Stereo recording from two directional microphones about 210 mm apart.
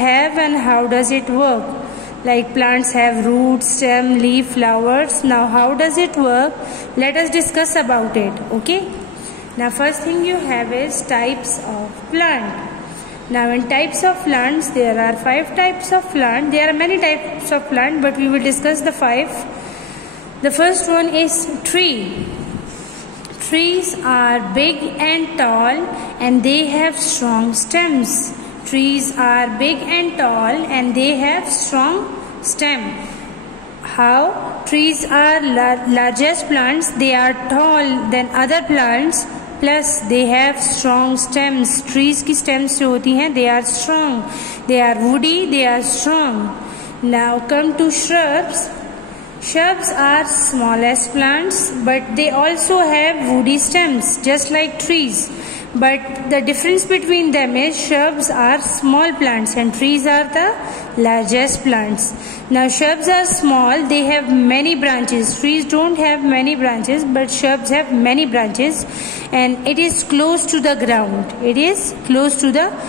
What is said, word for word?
have and how does it work? Like plants have roots, stem, leaf, flowers. Now how does it work? Let us discuss about it. Okay. Now first thing you have is types of plant. Now in types of plants, there are five types of plant. There are many types of plant, but we will discuss the five. The first one is tree. Trees are big and tall and they have strong stems. Trees are big and tall and they have strong stem. How? Trees are lar- largest plants. They are tall than other plants. Plus they have strong stems. Trees की stems जो होती हैं, they are strong. They are woody. They are strong. Now come to shrubs. Shrubs are smallest plants, but they also have woody stems, just like trees. But the difference between them is shrubs are small plants and trees are the largest plants. Now shrubs are small, they have many branches. Trees don't have many branches, but shrubs have many branches, and it is close to the ground. It is close to the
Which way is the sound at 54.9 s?
45° left (ahead or behind).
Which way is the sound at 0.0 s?
50° left (ahead or behind).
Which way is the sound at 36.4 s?
50° left (ahead or behind).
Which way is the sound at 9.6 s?
50° left (ahead or behind).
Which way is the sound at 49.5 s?
45° left (ahead or behind).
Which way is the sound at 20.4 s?
50° left (ahead or behind).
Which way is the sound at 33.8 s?
50° left (ahead or behind).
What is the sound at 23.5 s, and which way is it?
A woman's voice, 50° left (ahead or behind).